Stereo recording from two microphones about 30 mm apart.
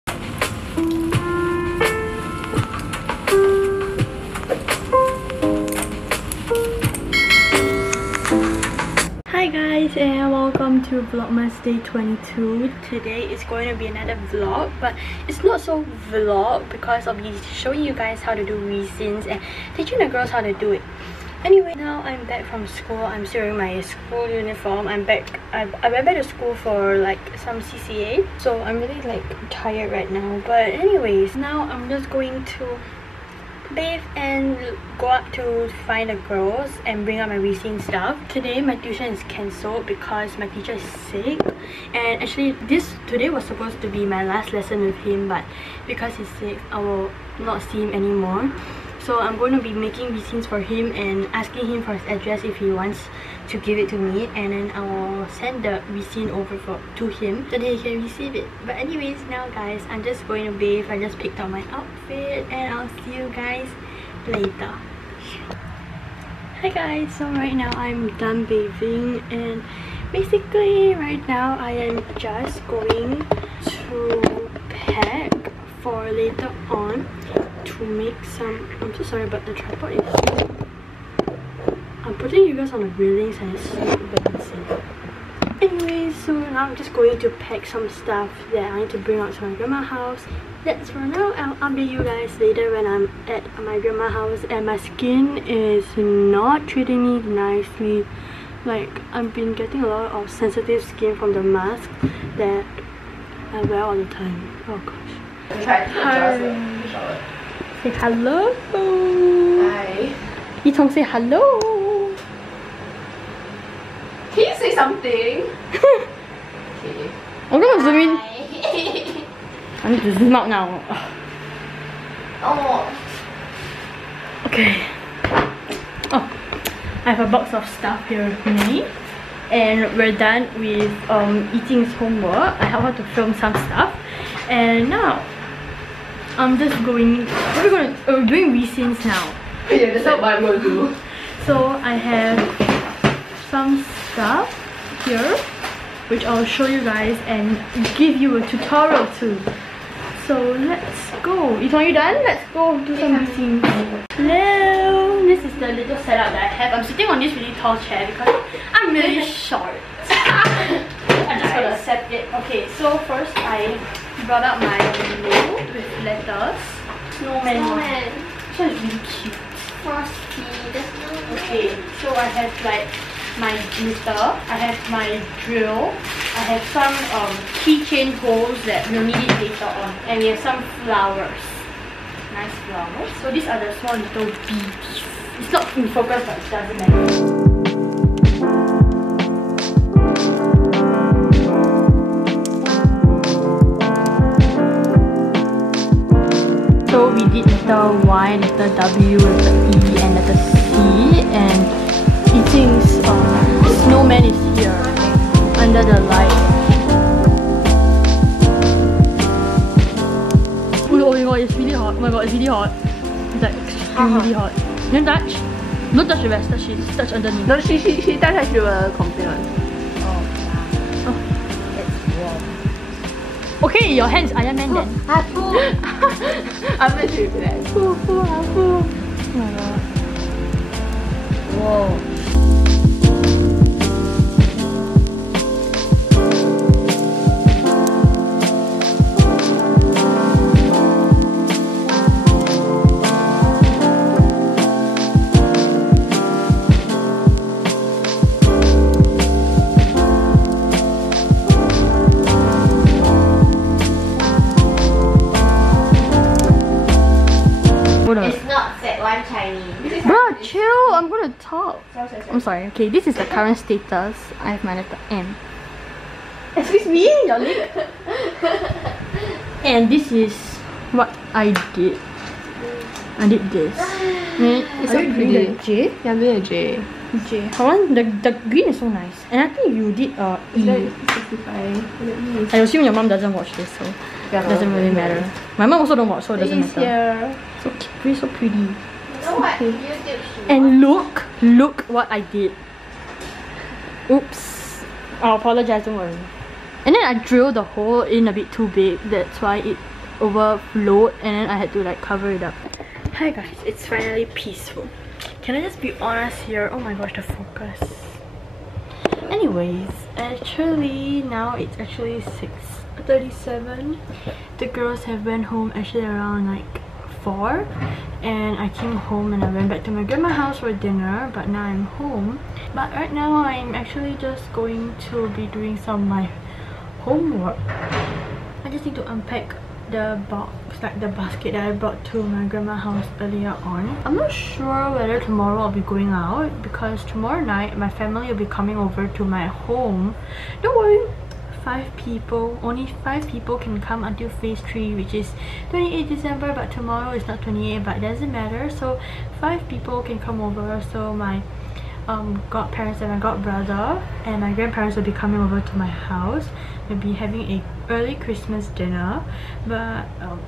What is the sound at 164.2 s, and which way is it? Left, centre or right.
Speech, centre.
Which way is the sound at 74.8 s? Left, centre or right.
Centre.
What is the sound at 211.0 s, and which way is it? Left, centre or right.
Music, right.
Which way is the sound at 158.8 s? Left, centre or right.
Centre.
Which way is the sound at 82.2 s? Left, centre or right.
Centre.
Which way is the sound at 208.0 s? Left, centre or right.
Right.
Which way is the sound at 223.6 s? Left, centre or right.
Right.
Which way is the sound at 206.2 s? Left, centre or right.
Centre.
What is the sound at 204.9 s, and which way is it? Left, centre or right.
Music, right.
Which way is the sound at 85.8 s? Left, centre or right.
Centre.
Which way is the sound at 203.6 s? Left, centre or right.
Centre.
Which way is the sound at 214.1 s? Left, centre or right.
Right.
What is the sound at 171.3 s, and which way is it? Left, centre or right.
Speech, centre.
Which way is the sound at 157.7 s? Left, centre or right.
Centre.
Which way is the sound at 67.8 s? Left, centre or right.
Centre.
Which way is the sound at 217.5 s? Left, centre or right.
Centre.